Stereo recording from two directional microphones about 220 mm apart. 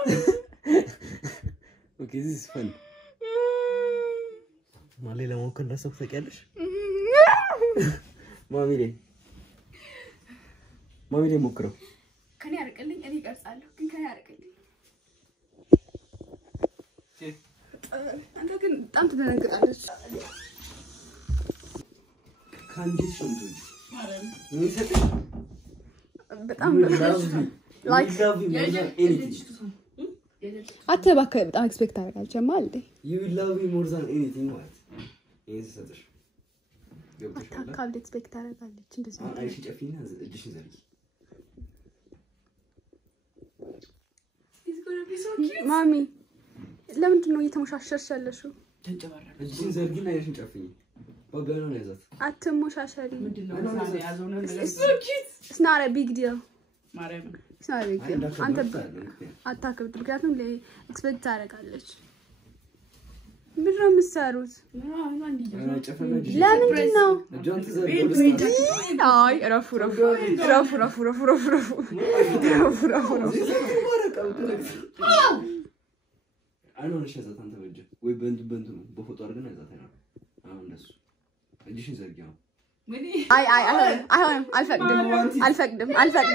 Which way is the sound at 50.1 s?
45° left (ahead or behind).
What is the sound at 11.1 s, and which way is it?
Speech, 15° left (ahead or behind).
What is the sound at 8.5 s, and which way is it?
Speech, 15° left (ahead or behind).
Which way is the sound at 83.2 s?
15° left (ahead or behind).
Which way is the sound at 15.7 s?
25° right (ahead or behind).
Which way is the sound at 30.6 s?
30° left (ahead or behind).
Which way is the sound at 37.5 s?
15° left (ahead or behind).